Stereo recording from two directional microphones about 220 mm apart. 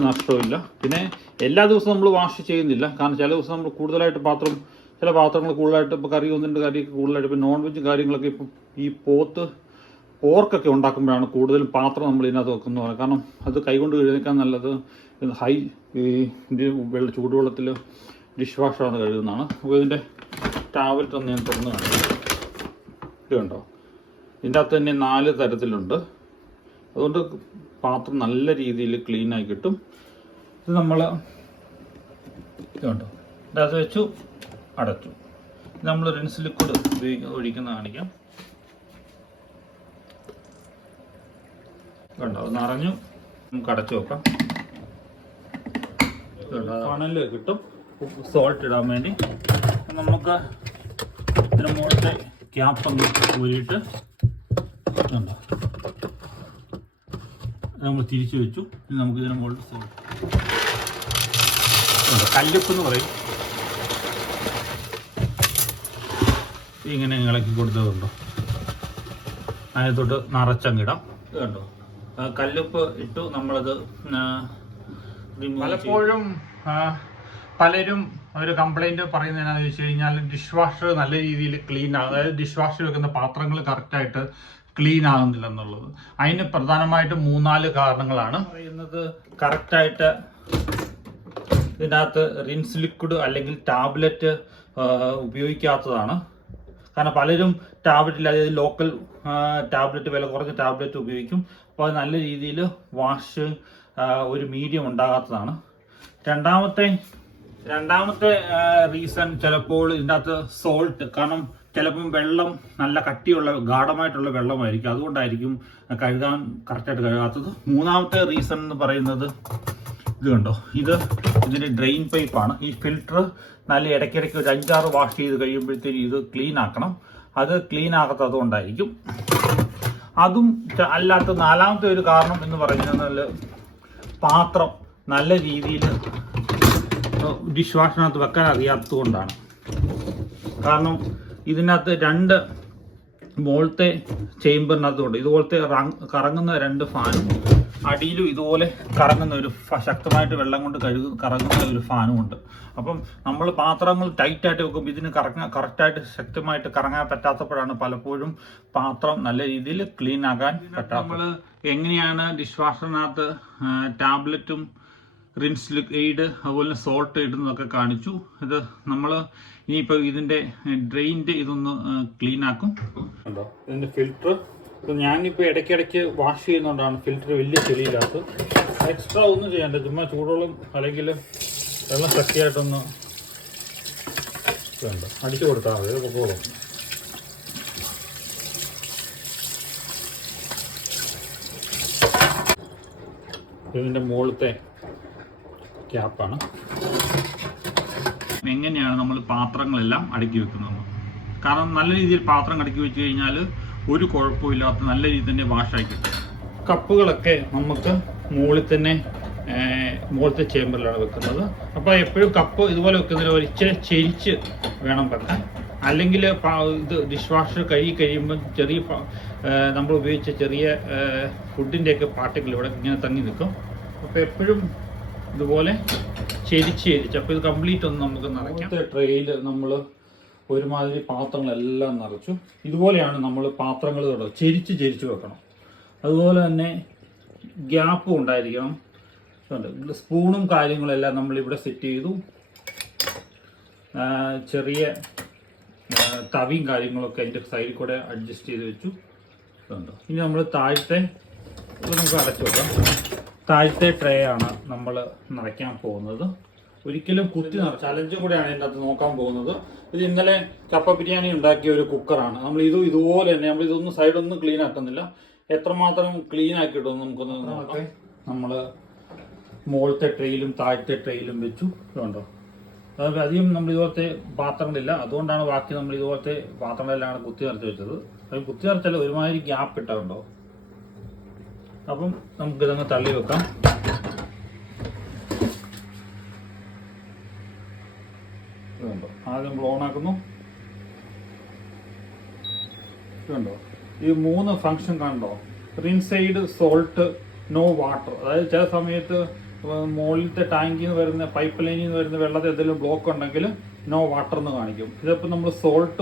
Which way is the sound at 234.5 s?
10° left (ahead or behind).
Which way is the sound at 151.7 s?
10° left (ahead or behind).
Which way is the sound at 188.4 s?
10° left (ahead or behind).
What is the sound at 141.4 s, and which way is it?
Speech, 5° left (ahead or behind).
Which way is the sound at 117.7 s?
10° left (ahead or behind).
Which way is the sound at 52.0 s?
25° left (ahead or behind).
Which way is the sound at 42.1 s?
Centre (ahead or behind).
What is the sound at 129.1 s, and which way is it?
Speech, centre (ahead or behind).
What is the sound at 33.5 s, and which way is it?
Speech, centre (ahead or behind).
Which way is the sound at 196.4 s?
10° left (ahead or behind).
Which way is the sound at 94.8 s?
5° left (ahead or behind).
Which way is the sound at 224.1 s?
15° right (ahead or behind).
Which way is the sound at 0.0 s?
Centre (ahead or behind).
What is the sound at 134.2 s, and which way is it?
Speech, centre (ahead or behind).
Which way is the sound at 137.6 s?
25° left (ahead or behind).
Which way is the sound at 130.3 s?
10° left (ahead or behind).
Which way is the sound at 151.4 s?
Centre (ahead or behind).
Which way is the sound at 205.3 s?
10° right (ahead or behind).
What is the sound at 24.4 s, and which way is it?
Speech, centre (ahead or behind).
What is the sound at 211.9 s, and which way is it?
Speech, centre (ahead or behind).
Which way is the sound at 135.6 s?
10° left (ahead or behind).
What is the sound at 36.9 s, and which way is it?
Speech, centre (ahead or behind).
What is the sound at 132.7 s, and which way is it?
Speech, centre (ahead or behind).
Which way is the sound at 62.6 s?
Centre (ahead or behind).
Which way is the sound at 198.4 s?
10° right (ahead or behind).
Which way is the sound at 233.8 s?
5° right (ahead or behind).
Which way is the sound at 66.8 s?
Centre (ahead or behind).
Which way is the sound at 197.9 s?
10° left (ahead or behind).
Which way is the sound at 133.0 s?
10° left (ahead or behind).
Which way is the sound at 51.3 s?
10° left (ahead or behind).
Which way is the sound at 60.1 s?
Centre (ahead or behind).